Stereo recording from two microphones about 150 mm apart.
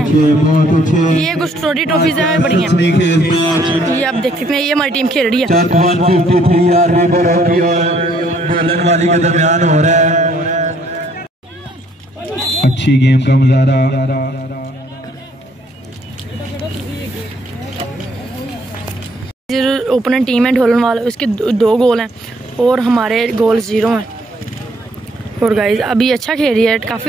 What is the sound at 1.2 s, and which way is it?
Speech, centre (ahead or behind).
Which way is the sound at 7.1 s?
75° right (ahead or behind).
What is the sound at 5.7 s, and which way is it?
A man's voice, 50° right (ahead or behind).